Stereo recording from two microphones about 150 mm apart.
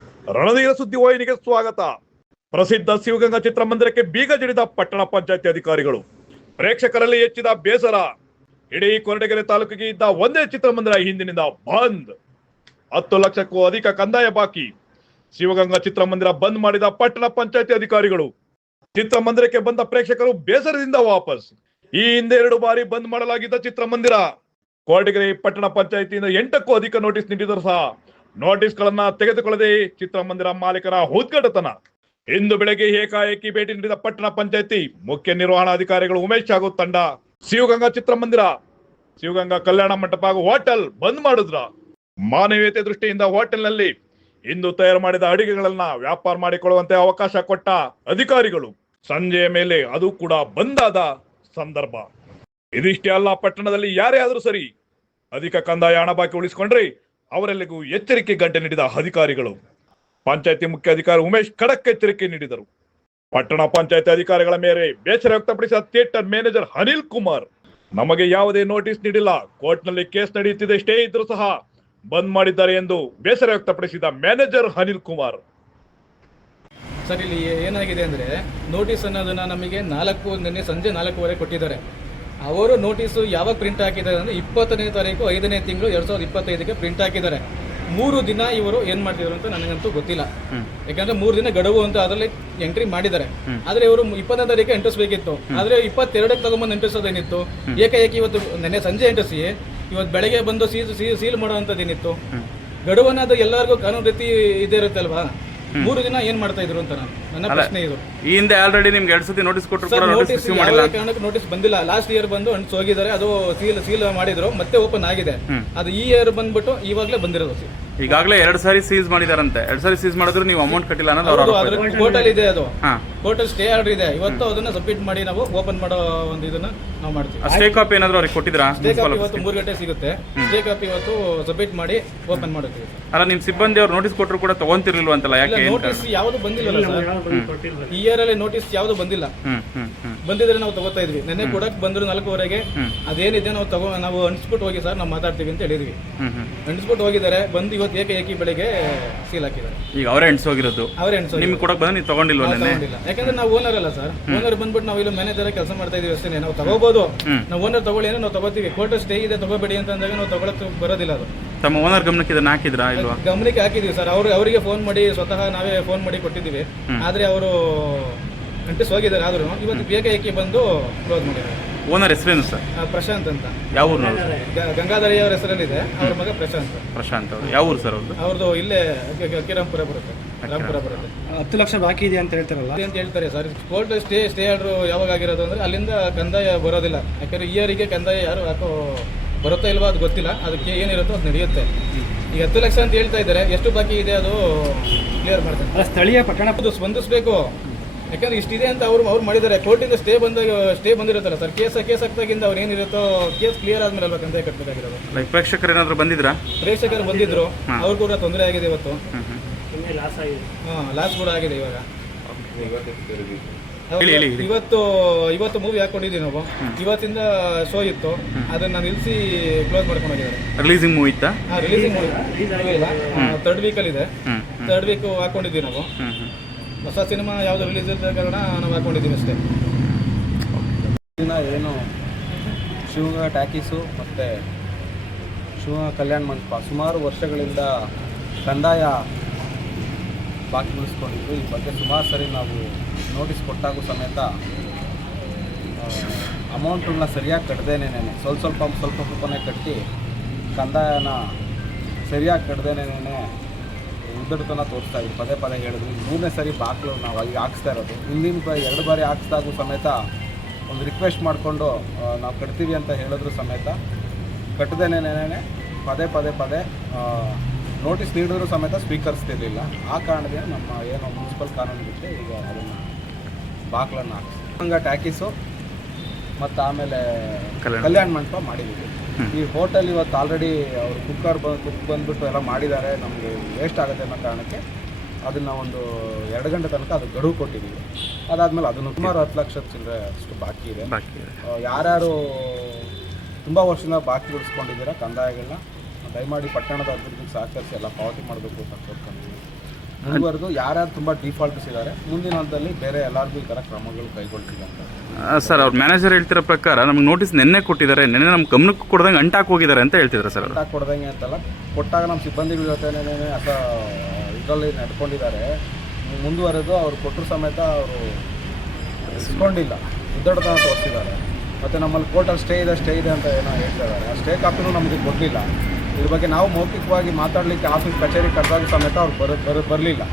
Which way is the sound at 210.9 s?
10° left (ahead or behind).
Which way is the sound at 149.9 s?
10° left (ahead or behind).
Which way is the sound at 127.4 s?
15° left (ahead or behind).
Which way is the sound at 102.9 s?
10° left (ahead or behind).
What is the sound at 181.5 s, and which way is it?
Speech, 90° left.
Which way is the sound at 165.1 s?
10° left (ahead or behind).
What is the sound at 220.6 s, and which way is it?
A man's voice, 15° left (ahead or behind).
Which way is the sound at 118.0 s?
15° left (ahead or behind).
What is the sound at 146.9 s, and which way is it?
A man's voice, 10° left (ahead or behind).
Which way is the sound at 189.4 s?
5° left (ahead or behind).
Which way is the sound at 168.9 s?
10° left (ahead or behind).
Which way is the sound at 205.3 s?
15° left (ahead or behind).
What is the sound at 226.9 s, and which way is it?
A man's voice, 10° left (ahead or behind).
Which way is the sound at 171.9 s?
15° left (ahead or behind).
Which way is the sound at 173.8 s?
10° left (ahead or behind).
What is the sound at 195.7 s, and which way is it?
Speech, 90° left.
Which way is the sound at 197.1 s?
5° left (ahead or behind).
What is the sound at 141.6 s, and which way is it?
A man's voice, 10° left (ahead or behind).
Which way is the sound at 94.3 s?
5° left (ahead or behind).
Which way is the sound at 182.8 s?
10° left (ahead or behind).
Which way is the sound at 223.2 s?
10° left (ahead or behind).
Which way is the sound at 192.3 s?
5° left (ahead or behind).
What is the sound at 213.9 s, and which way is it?
A man's voice, 15° left (ahead or behind).